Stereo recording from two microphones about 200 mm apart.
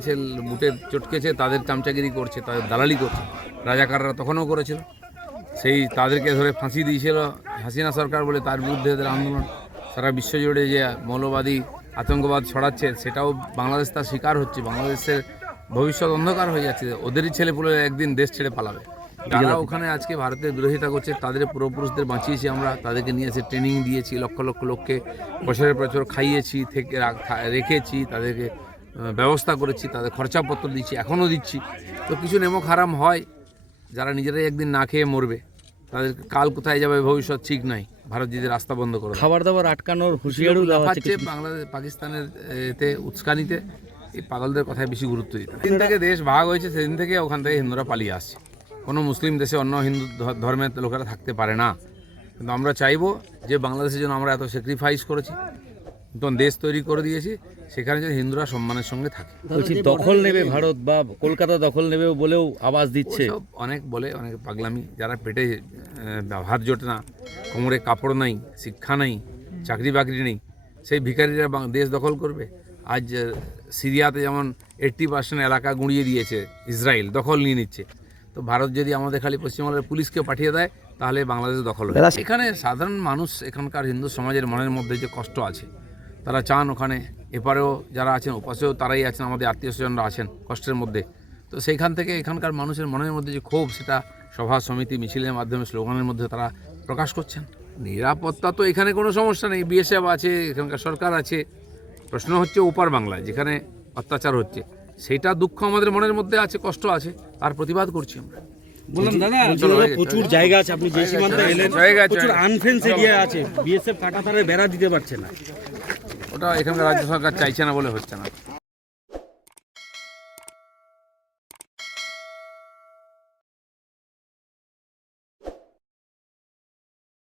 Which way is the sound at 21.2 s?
5° left (ahead or behind).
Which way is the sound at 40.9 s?
Centre (ahead or behind).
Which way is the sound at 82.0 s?
20° left (ahead or behind).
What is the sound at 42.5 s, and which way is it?
A man's voice, 5° left (ahead or behind).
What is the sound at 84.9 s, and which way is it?
A man's voice, centre (ahead or behind).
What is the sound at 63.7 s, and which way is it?
A man's voice, centre (ahead or behind).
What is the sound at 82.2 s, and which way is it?
Speech, 5° left (ahead or behind).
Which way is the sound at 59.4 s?
45° right (ahead or behind).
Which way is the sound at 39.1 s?
45° right (ahead or behind).